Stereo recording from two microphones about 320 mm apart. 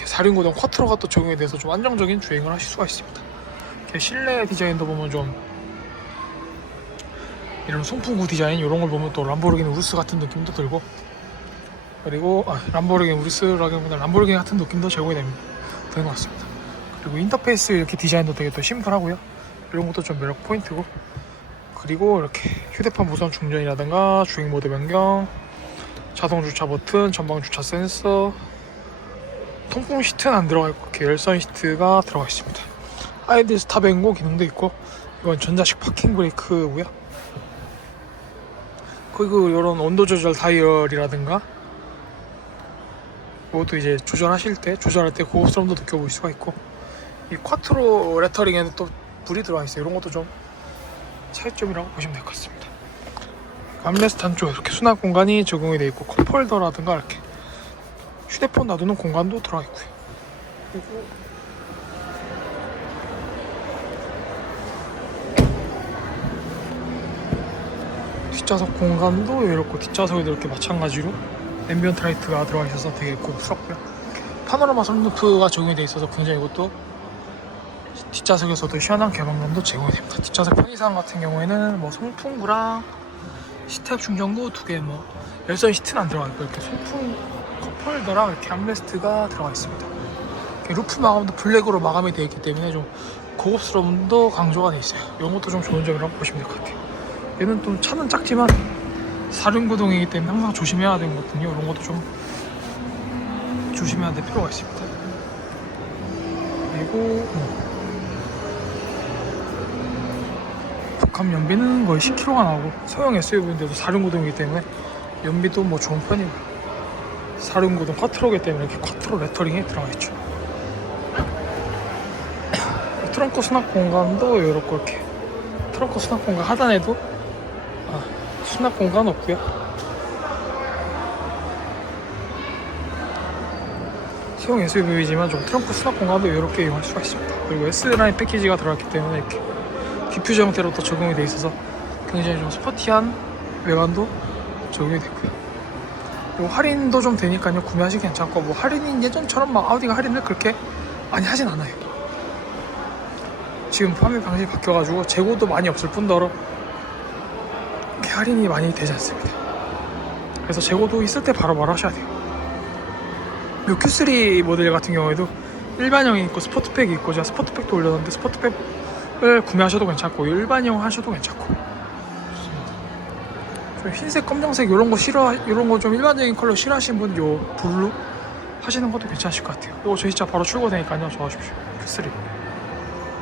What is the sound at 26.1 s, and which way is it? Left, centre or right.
Speech, centre.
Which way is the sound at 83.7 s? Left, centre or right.
Centre.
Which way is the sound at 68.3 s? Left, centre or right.
Centre.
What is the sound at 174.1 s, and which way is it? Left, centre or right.
Speech, centre.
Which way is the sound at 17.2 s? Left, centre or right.
Centre.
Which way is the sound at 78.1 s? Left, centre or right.
Centre.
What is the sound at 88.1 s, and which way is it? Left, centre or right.
Speech, centre.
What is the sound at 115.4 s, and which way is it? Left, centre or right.
Speech, centre.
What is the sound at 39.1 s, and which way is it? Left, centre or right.
Speech, centre.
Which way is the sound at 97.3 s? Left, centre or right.
Centre.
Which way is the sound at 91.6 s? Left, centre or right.
Centre.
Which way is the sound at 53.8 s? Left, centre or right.
Centre.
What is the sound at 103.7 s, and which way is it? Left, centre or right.
Speech, centre.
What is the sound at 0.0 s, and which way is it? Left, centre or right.
Speech, centre.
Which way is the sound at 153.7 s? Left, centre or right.
Centre.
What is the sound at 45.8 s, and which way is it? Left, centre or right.
Speech, centre.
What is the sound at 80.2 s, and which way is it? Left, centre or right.
Speech, centre.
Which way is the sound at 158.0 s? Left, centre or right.
Centre.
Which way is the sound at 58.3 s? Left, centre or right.
Centre.